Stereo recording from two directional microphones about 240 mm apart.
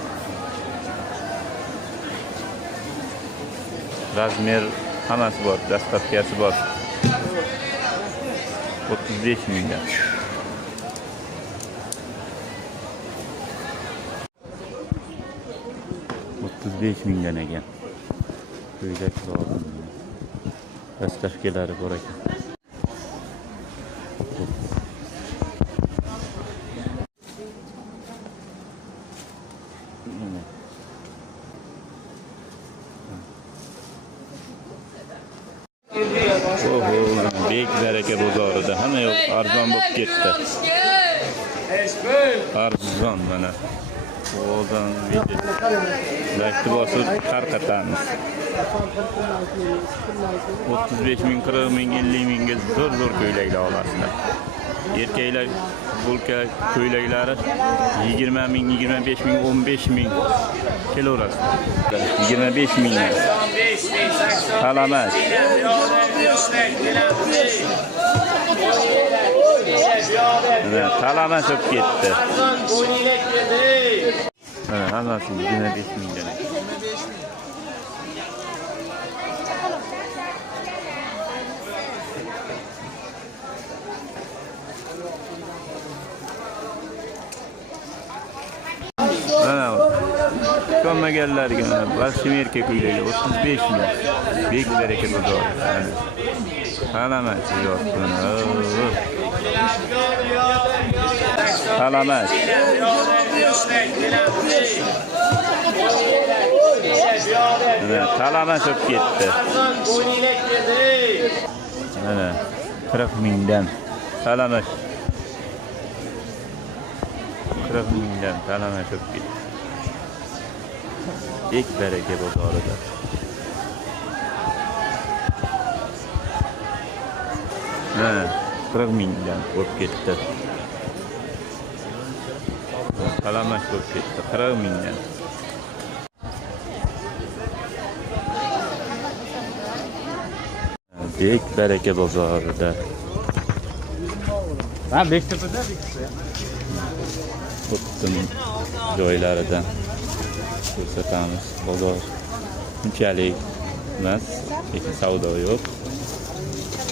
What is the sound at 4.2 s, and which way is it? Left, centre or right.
Speech, centre.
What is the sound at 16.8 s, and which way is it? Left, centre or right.
Speech, centre.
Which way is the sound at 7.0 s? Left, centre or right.
Left.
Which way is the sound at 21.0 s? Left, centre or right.
Centre.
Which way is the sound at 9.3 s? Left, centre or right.
Centre.